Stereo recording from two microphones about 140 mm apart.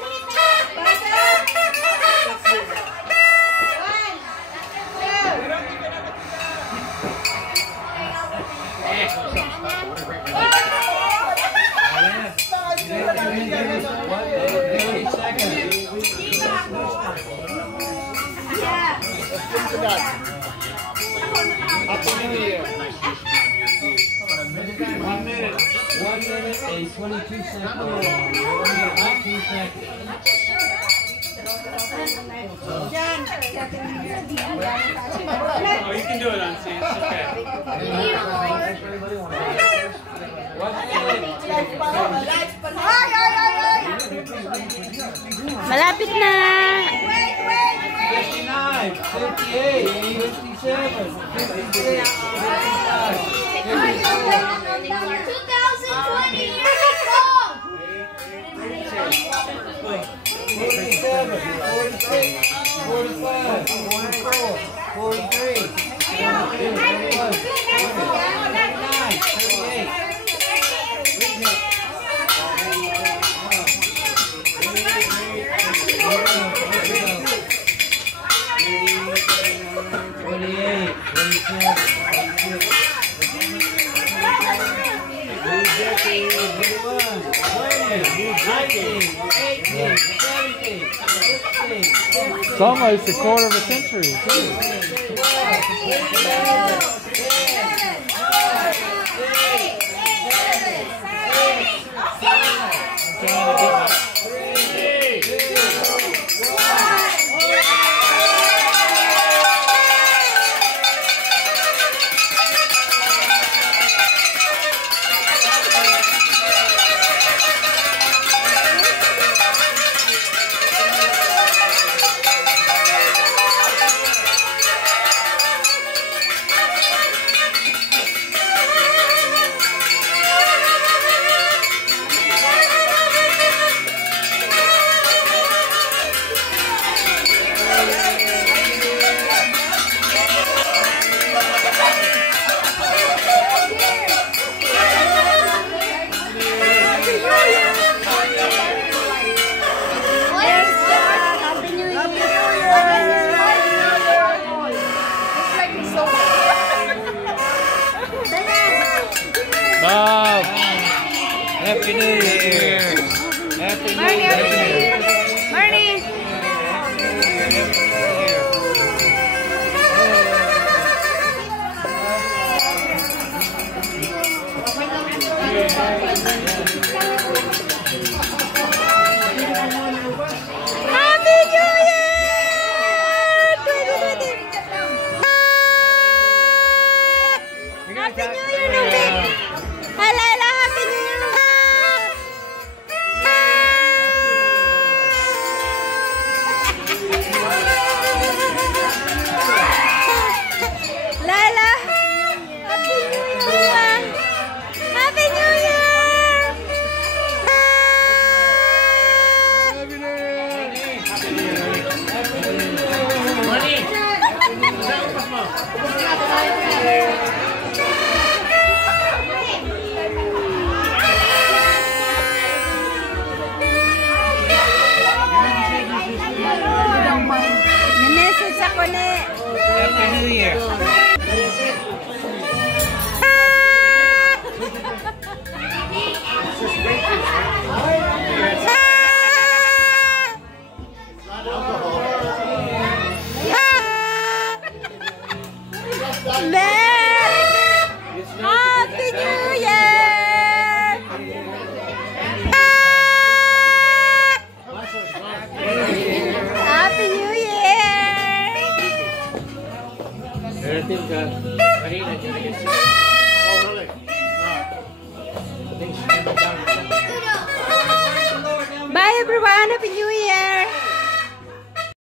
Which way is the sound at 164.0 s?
10° right (ahead or behind).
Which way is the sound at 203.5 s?
15° left (ahead or behind).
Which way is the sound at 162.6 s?
30° right (ahead or behind).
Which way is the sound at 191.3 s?
45° left (ahead or behind).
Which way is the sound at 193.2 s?
15° left (ahead or behind).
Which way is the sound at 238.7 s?
15° left (ahead or behind).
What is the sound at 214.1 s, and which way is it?
Music, 10° left (ahead or behind).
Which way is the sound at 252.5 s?
Centre (ahead or behind).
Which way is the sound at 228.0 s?
15° right (ahead or behind).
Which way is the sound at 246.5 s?
Centre (ahead or behind).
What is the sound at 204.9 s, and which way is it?
Music, centre (ahead or behind).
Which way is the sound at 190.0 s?
5° right (ahead or behind).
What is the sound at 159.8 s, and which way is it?
Speech, 35° right (ahead or behind).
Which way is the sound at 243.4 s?
10° left (ahead or behind).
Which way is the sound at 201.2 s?
Centre (ahead or behind).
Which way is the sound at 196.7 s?
10° left (ahead or behind).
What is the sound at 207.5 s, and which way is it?
Wind instrument, 25° left (ahead or behind).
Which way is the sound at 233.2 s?
10° right (ahead or behind).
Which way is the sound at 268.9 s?
10° right (ahead or behind).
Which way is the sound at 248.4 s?
Centre (ahead or behind).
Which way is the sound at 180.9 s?
Centre (ahead or behind).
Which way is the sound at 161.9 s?
15° right (ahead or behind).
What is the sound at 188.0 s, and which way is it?
Chatter, 5° right (ahead or behind).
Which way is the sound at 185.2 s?
30° left (ahead or behind).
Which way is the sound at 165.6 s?
10° right (ahead or behind).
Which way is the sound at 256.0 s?
10° right (ahead or behind).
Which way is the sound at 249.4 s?
5° right (ahead or behind).